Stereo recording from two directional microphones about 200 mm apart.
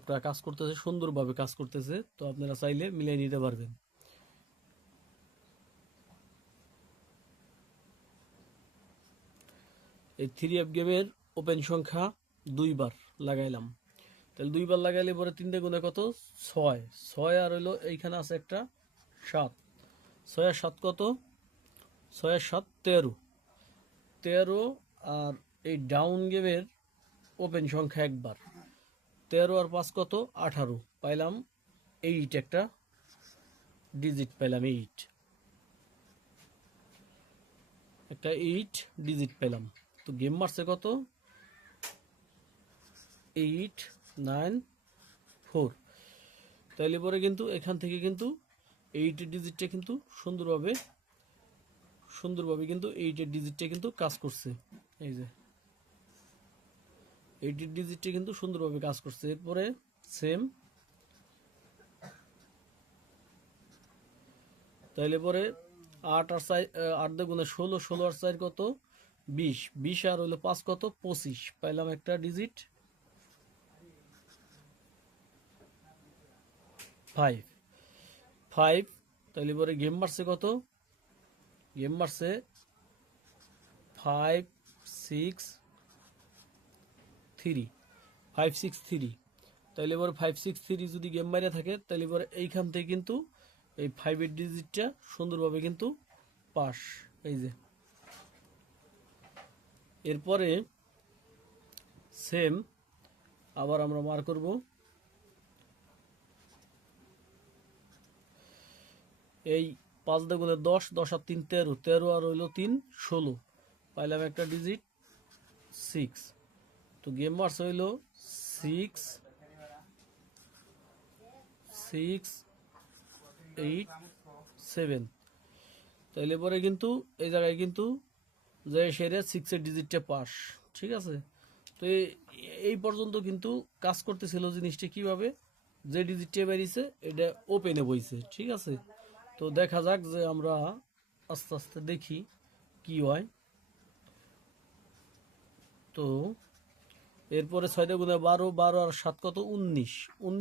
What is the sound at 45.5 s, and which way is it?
Speech, 45° right (ahead or behind).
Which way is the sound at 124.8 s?
45° right (ahead or behind).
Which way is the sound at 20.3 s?
40° right (ahead or behind).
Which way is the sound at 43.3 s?
50° right (ahead or behind).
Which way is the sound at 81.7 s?
50° right (ahead or behind).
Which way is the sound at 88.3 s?
35° right (ahead or behind).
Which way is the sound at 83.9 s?
50° right (ahead or behind).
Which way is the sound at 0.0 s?
25° right (ahead or behind).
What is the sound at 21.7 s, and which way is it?
Speech, 35° right (ahead or behind).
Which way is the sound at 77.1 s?
50° right (ahead or behind).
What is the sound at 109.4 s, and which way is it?
Speech, 40° right (ahead or behind).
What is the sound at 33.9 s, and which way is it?
Speech, 50° right (ahead or behind).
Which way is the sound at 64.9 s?
40° right (ahead or behind).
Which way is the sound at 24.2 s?
45° right (ahead or behind).